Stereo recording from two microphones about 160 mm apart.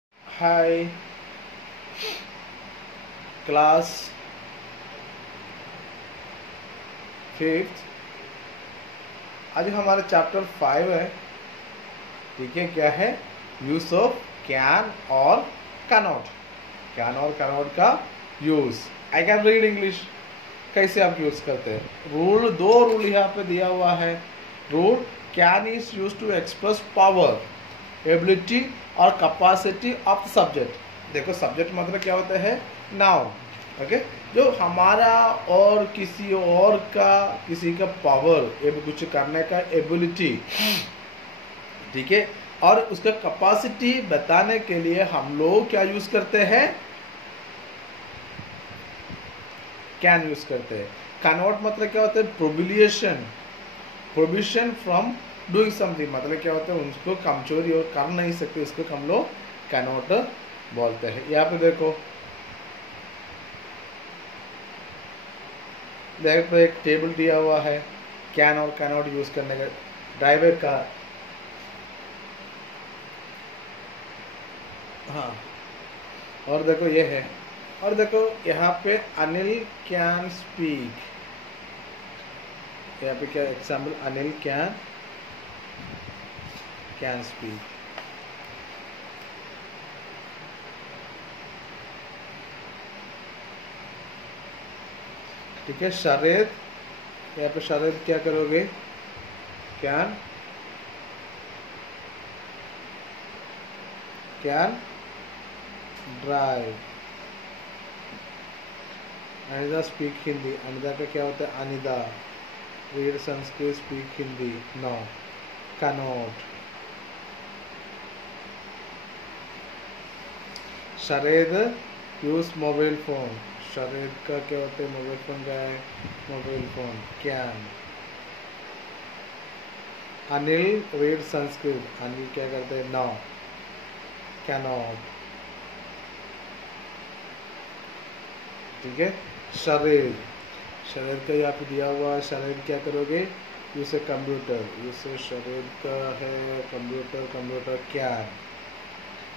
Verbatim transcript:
Hi, class fifth. आज हमारा chapter five है। ठीक है, क्या है? यूज ऑफ कैन और कैनॉट। कैन और कैनॉट का use. I can read English कैसे आप यूज करते हैं। रूल दो रूल यहाँ पे दिया हुआ है। Rule can is use to express power, ability और कैपेसिटी ऑफ द सब्जेक्ट। देखो सब्जेक्ट मतलब क्या होता है? नाउन। ओके, जो हमारा और किसी और का किसी का पावर, कुछ करने का एबिलिटी, ठीक है, और उसका कैपेसिटी बताने के लिए हम लोग क्या यूज करते हैं? कैन यूज करते हैं। कैनॉट मतलब क्या होता है? Prohibition, prohibition from doing something. मतलब क्या होता है? उसको कमजोरी और कर नहीं सकते, उसको हम लोग कैनॉट बोलते हैं। यहाँ पे देखो, देखो एक टेबल दिया हुआ है कैन और कैनॉट यूज करने का। ड्राइव ए कार, हाँ, और देखो ये है, और देखो यहाँ पे अनिल कैन स्पीक। यहाँ पे क्या example? Anil can can speak. ठीक है, शरद, यहाँ पे शरद क्या करोगे? Can can drive. अनिदा speak Hindi. अनिदा का क्या होता है? अनिदा read Sanskrit, speak Hindi. No, cannot. शरद यूज मोबाइल फोन। शरद का क्या होता है? मोबाइल फोन का है, mobile phone. Can. Anil read Sanskrit. Anil क्या करते हैं? No, cannot. ठीक है, शरद, शरद का यहाँ पे दिया हुआ है। शरद क्या करोगे? Use computer. यूज शरद का है कंप्यूटर, कंप्यूटर। कैन।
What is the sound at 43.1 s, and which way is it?
Speech, 55° left (ahead or behind).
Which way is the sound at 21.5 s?
45° left (ahead or behind).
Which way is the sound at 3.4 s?
45° left (ahead or behind).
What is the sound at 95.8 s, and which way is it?
Speech, 45° left (ahead or behind).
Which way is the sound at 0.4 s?
50° left (ahead or behind).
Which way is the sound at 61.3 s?
50° left (ahead or behind).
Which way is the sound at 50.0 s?
45° left (ahead or behind).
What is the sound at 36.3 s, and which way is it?
Speech, 50° left (ahead or behind).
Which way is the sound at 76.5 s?
45° left (ahead or behind).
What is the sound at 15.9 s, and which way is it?
Speech, 45° left (ahead or behind).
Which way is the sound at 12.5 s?
45° left (ahead or behind).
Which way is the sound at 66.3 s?
50° left (ahead or behind).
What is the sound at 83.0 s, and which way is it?
Speech, 45° left (ahead or behind).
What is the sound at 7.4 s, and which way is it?
Speech, 50° left (ahead or behind).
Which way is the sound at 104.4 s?
45° left (ahead or behind).